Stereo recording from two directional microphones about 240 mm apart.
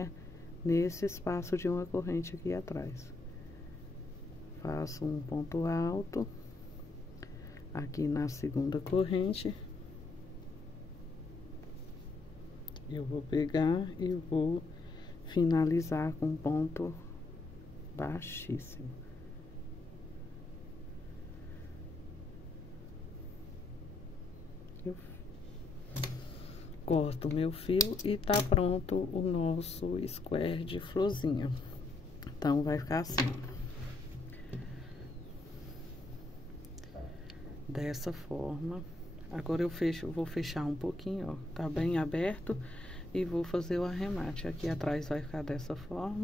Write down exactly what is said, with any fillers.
nesse espaço de uma corrente aqui atrás. Faço um ponto alto aqui na segunda corrente. Eu vou pegar e vou finalizar com um ponto baixíssimo. Eu corto o meu fio e tá pronto o nosso square de florzinha. Então, vai ficar assim. Dessa forma. Agora eu fecho, vou fechar um pouquinho, ó. Tá bem aberto e vou fazer o arremate. Aqui atrás vai ficar dessa forma.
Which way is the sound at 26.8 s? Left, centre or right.
Left.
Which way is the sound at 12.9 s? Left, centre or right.
Centre.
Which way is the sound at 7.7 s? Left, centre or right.
Centre.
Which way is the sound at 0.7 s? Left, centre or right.
Centre.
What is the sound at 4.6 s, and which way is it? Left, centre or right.
Speech, centre.